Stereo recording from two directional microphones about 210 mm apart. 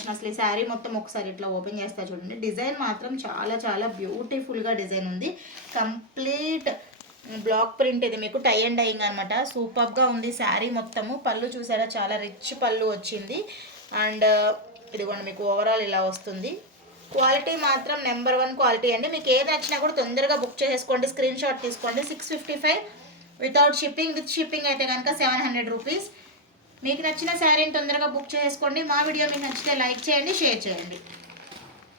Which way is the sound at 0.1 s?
40° right (ahead or behind).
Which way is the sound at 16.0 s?
50° right (ahead or behind).